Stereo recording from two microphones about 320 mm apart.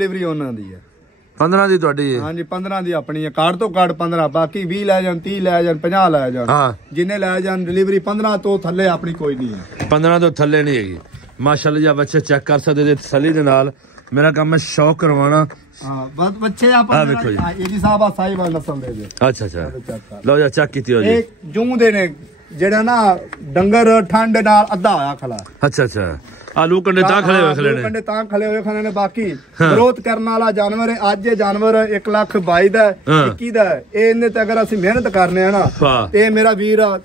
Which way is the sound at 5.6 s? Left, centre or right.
Centre.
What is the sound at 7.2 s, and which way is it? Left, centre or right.
A man's voice, centre.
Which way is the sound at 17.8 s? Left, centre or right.
Centre.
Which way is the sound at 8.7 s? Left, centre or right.
Centre.